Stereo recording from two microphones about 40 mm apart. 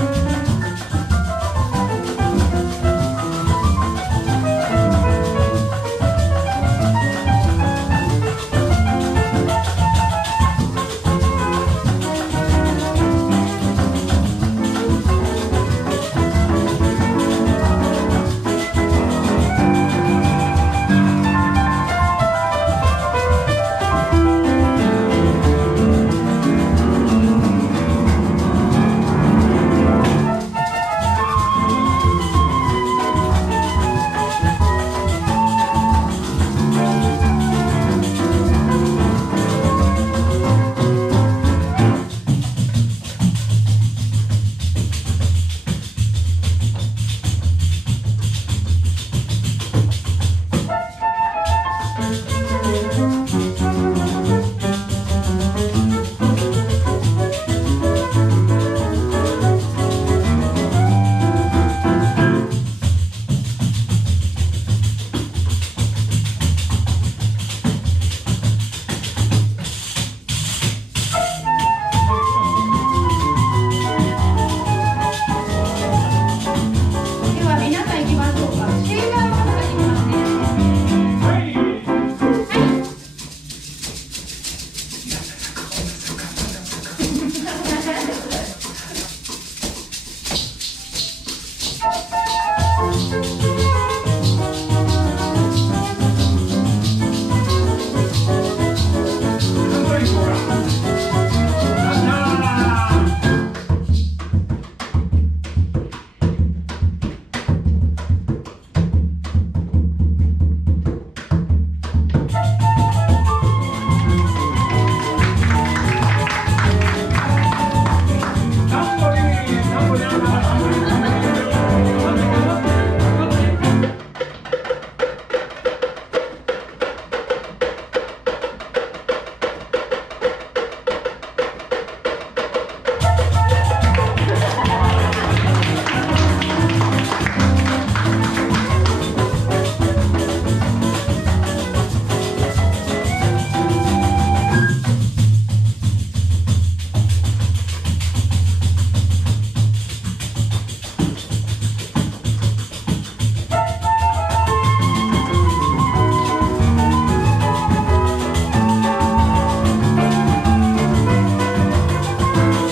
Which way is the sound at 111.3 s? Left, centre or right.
Centre.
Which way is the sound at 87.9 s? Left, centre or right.
Centre.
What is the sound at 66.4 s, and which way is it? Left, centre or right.
Music, centre.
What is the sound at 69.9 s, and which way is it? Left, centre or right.
Music, left.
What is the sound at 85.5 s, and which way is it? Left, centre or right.
Music, centre.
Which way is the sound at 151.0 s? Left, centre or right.
Centre.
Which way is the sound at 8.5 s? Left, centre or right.
Left.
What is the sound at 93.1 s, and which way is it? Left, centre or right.
Music, left.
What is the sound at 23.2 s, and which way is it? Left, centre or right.
Music, left.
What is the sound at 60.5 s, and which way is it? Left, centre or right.
Music, centre.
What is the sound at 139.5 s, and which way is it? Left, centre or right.
Music, centre.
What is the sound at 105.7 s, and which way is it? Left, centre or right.
Music, left.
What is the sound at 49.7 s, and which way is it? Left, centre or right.
Music, left.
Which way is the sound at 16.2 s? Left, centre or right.
Left.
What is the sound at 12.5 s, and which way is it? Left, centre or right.
Music, left.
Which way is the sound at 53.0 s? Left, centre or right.
Left.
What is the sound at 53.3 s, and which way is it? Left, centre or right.
Music, left.